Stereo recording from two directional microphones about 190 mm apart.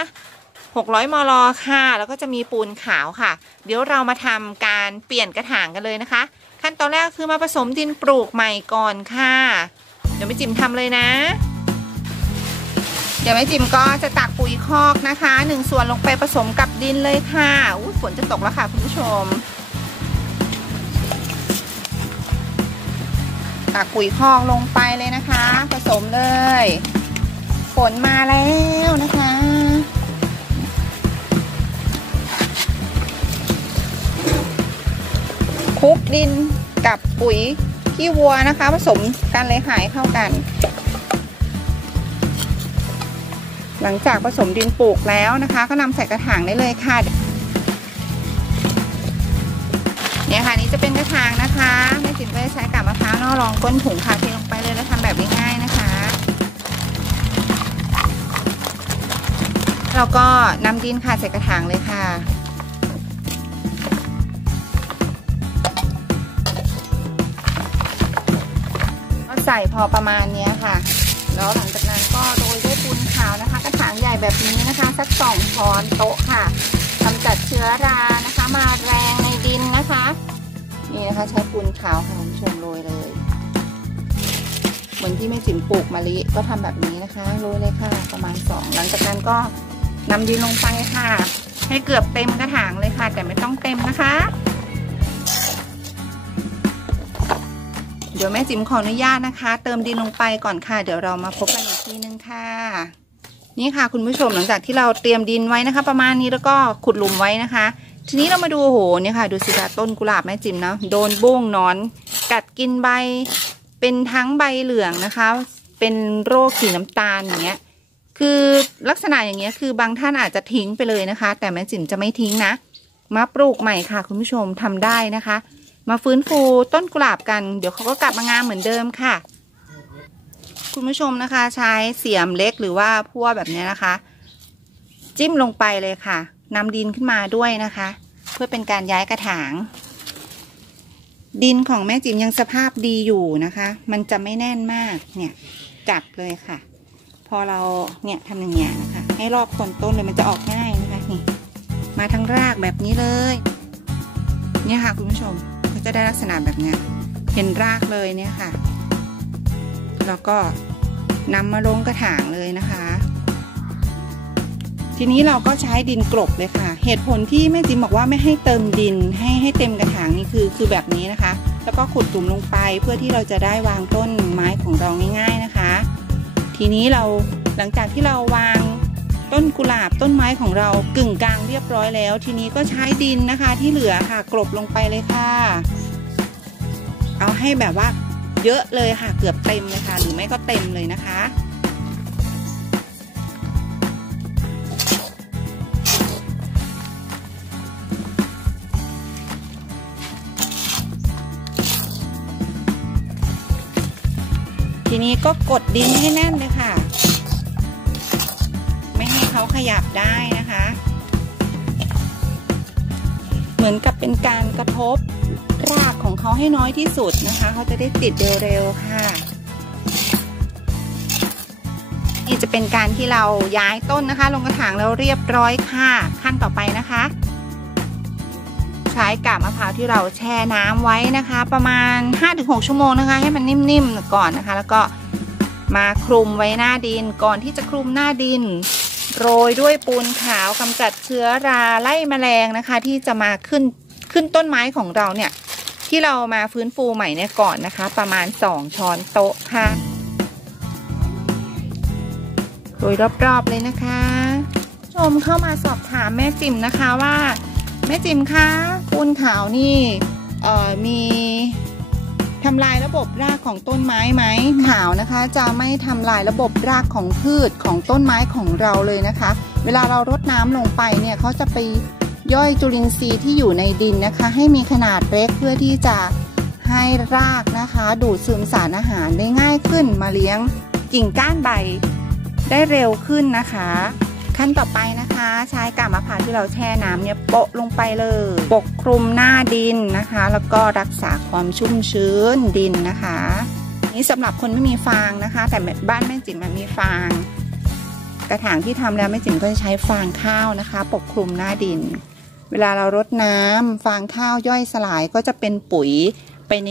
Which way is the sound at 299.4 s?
20° right (ahead or behind).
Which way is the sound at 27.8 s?
15° left (ahead or behind).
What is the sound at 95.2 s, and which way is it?
Music, 20° left (ahead or behind).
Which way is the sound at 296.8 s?
5° left (ahead or behind).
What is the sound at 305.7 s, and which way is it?
Speech, 25° right (ahead or behind).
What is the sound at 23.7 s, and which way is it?
Speech, 5° left (ahead or behind).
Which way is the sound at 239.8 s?
5° right (ahead or behind).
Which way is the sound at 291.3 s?
25° right (ahead or behind).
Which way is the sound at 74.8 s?
20° right (ahead or behind).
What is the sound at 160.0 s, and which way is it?
A woman's voice, 55° right (ahead or behind).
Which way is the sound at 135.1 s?
5° left (ahead or behind).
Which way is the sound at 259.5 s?
30° left (ahead or behind).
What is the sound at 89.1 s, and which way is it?
Speech, 15° right (ahead or behind).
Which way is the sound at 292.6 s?
Centre (ahead or behind).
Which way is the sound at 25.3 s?
10° left (ahead or behind).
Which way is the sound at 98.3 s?
Centre (ahead or behind).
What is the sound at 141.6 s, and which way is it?
A woman's voice, 40° right (ahead or behind).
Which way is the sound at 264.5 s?
20° left (ahead or behind).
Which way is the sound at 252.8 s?
10° left (ahead or behind).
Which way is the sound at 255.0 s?
20° right (ahead or behind).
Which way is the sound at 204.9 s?
35° right (ahead or behind).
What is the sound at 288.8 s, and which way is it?
Music, 5° left (ahead or behind).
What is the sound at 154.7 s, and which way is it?
Music, 55° right (ahead or behind).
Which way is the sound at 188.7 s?
40° right (ahead or behind).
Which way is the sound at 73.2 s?
15° right (ahead or behind).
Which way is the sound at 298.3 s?
10° left (ahead or behind).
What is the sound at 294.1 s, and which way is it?
Speech, 25° right (ahead or behind).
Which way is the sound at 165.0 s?
35° right (ahead or behind).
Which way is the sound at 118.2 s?
5° right (ahead or behind).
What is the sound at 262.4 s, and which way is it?
Speech, 40° left (ahead or behind).